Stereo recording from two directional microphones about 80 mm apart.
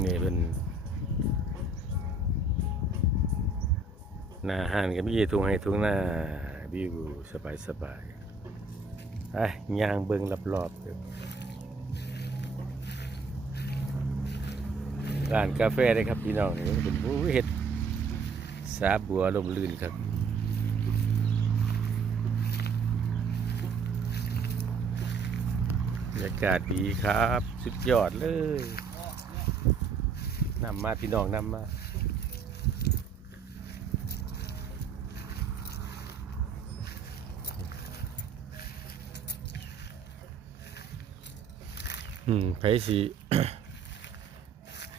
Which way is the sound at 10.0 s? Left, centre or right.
Right.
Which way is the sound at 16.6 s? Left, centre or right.
Left.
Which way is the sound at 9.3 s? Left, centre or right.
Centre.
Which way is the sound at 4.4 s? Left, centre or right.
Centre.